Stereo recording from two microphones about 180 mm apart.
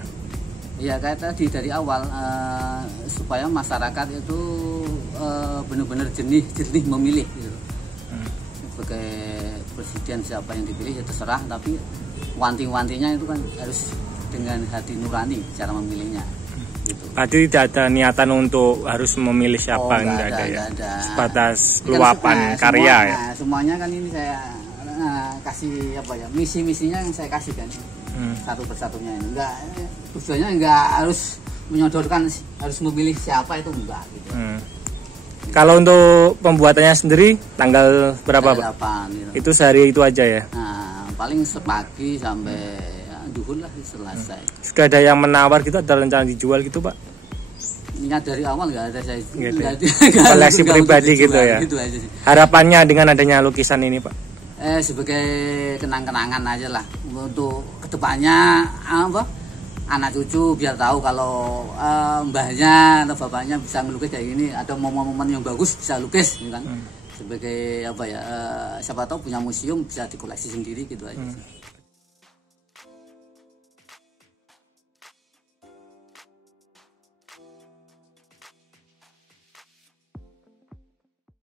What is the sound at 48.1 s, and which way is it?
Speech, 5° right (ahead or behind).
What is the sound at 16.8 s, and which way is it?
Speech, 10° right (ahead or behind).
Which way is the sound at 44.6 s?
15° right (ahead or behind).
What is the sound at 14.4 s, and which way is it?
Speech, 5° right (ahead or behind).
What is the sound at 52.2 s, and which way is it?
A man's voice, 15° right (ahead or behind).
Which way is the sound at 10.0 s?
5° right (ahead or behind).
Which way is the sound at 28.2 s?
15° right (ahead or behind).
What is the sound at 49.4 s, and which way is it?
A man's voice, 15° right (ahead or behind).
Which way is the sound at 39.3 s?
15° right (ahead or behind).